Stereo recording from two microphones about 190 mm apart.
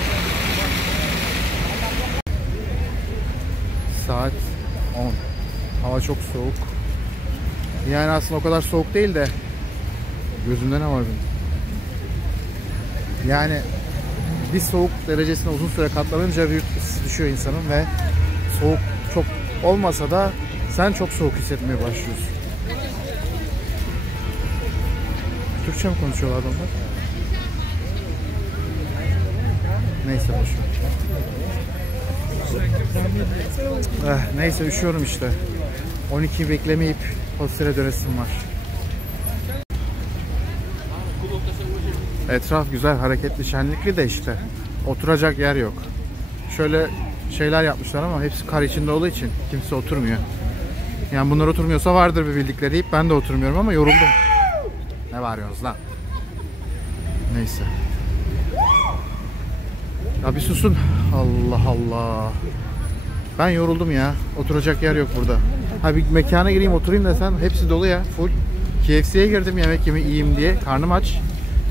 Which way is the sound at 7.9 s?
5° right (ahead or behind).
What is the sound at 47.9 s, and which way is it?
Speech, 10° right (ahead or behind).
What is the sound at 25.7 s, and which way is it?
Speech, 10° right (ahead or behind).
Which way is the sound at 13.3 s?
15° right (ahead or behind).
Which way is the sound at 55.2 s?
5° right (ahead or behind).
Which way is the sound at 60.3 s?
Centre (ahead or behind).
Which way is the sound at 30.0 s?
10° right (ahead or behind).